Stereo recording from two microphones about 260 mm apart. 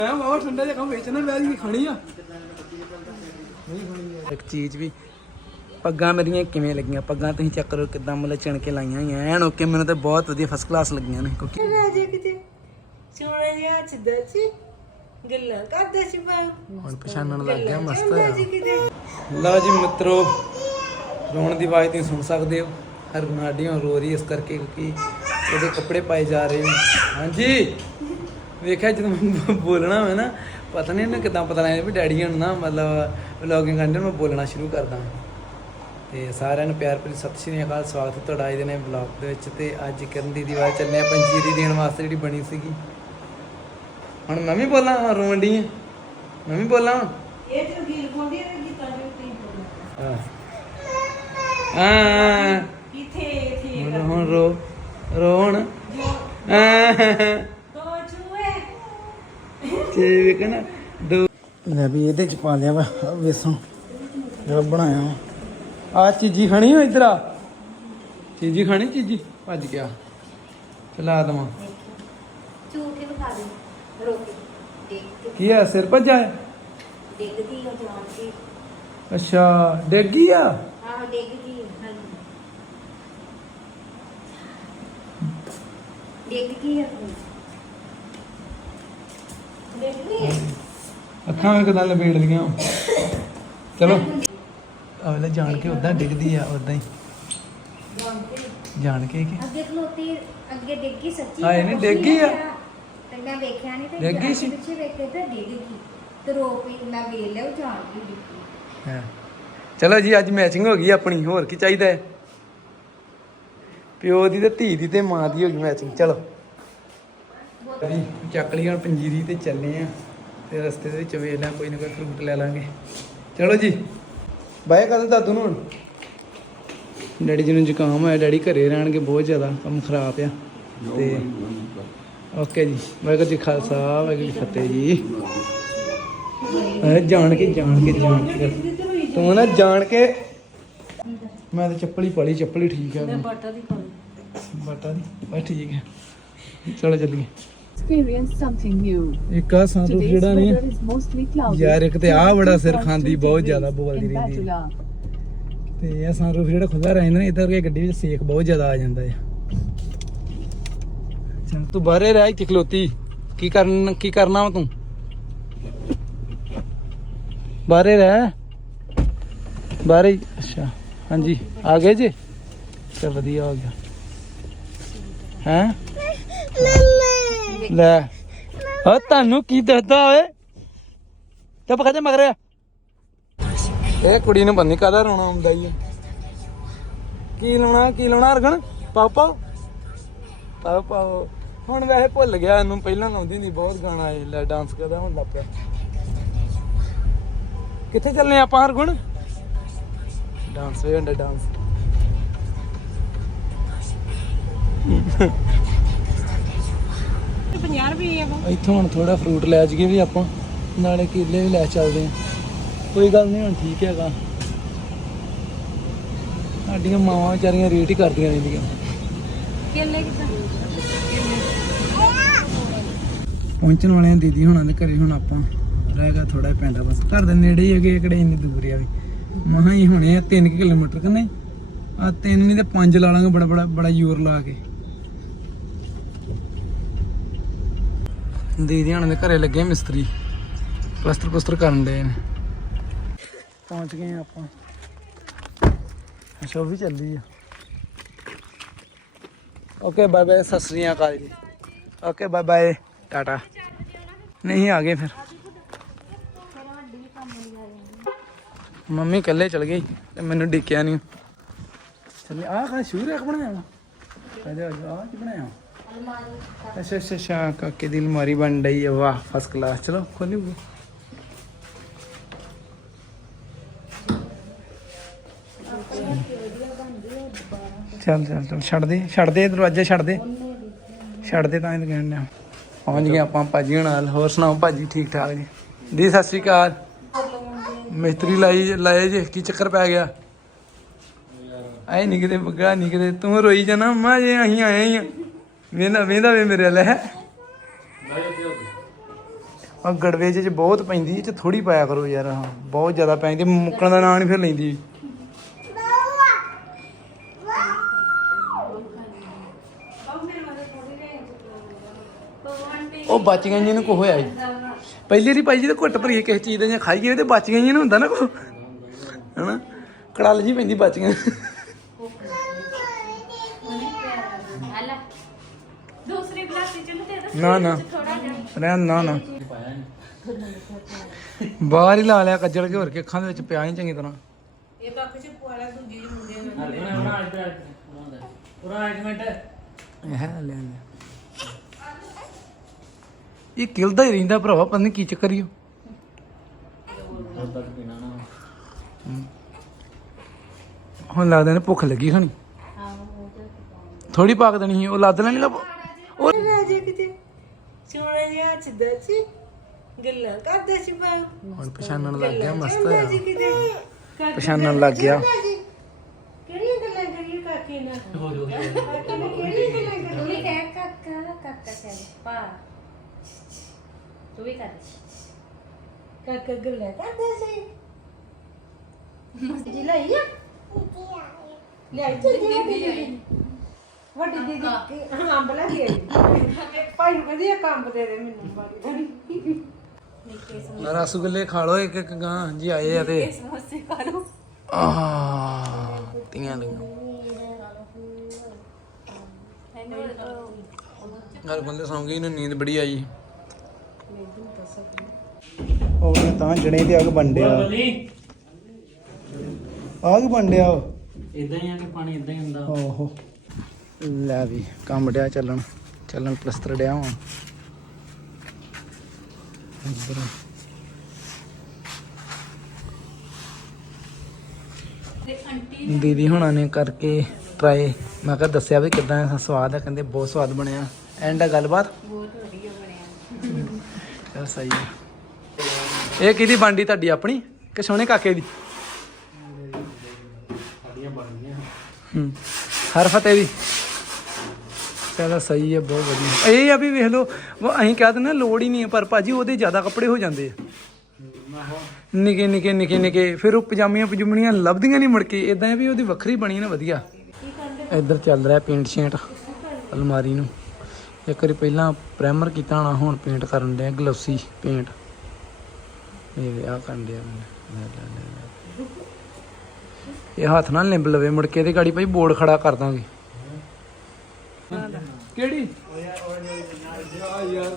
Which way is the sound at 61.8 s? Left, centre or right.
Centre.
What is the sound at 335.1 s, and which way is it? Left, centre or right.
A man's voice, centre.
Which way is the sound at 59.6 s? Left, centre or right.
Centre.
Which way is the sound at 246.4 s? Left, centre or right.
Centre.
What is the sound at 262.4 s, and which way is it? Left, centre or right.
Speech, centre.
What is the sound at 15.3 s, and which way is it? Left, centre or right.
A woman's voice, right.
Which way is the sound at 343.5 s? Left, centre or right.
Centre.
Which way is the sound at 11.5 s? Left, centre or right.
Right.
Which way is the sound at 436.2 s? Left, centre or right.
Centre.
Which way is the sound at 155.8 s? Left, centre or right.
Centre.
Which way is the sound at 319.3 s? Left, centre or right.
Centre.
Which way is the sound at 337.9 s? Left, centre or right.
Centre.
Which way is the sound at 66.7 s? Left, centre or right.
Centre.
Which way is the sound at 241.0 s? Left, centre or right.
Centre.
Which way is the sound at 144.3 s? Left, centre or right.
Centre.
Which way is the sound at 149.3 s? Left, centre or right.
Centre.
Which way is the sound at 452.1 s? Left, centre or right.
Centre.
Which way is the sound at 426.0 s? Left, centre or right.
Centre.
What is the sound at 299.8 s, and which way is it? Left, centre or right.
A man's voice, centre.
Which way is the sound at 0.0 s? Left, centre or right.
Centre.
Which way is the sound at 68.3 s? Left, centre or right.
Centre.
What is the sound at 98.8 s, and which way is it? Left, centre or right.
A man's voice, centre.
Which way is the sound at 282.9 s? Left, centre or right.
Centre.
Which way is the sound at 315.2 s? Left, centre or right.
Centre.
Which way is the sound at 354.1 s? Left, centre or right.
Centre.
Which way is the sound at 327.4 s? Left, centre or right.
Centre.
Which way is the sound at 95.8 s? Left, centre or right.
Centre.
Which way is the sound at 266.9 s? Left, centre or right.
Centre.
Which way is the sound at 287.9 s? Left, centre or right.
Centre.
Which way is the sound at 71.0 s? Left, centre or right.
Centre.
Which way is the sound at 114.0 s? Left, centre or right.
Centre.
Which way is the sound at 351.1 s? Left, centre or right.
Centre.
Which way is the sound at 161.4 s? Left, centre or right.
Centre.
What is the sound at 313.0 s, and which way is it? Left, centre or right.
A man's voice, centre.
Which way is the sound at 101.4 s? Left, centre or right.
Centre.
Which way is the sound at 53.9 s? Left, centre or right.
Centre.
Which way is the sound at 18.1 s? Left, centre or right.
Right.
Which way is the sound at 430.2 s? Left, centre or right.
Centre.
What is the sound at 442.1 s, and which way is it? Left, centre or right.
Speech, centre.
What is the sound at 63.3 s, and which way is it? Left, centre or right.
Speech, centre.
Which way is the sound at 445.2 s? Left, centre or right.
Centre.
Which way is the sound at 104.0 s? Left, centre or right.
Centre.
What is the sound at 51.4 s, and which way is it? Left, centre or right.
Cat, centre.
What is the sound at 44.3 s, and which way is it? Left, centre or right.
Speech, centre.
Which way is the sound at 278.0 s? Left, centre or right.
Centre.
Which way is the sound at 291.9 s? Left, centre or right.
Centre.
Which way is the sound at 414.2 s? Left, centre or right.
Centre.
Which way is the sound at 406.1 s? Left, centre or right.
Centre.